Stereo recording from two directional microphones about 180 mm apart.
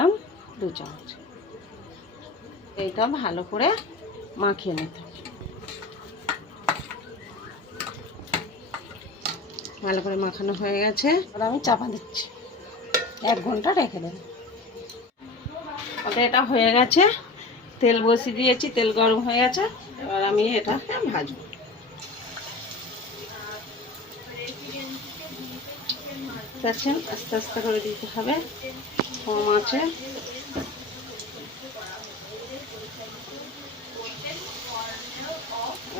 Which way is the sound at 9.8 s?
50° left (ahead or behind).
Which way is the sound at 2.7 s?
30° left (ahead or behind).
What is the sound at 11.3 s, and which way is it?
A woman's voice, 20° left (ahead or behind).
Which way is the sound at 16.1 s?
25° left (ahead or behind).